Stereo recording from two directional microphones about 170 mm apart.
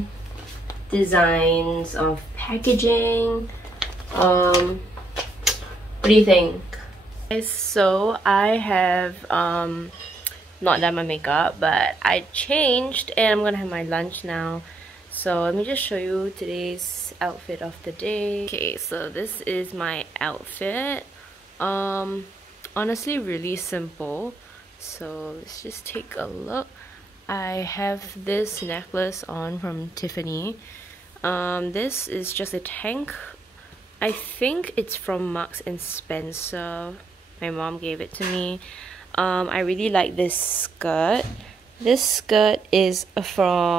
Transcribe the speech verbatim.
designs of packaging. Um, what do you think? So I have um, not done my makeup, but I changed and I'm gonna have my lunch now. So let me just show you today's outfit of the day. Okay, so this is my outfit. Um, honestly, really simple. So let's just take a look. I have this necklace on from Tiffany. Um, this is just a tank. I think it's from Marks and Spencer. My mom gave it to me. Um, I really like this skirt. This skirt is from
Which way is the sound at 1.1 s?
5° left (ahead or behind).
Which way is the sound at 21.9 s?
15° left (ahead or behind).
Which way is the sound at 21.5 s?
15° left (ahead or behind).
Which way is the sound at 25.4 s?
15° left (ahead or behind).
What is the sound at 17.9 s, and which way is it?
Speech, 5° left (ahead or behind).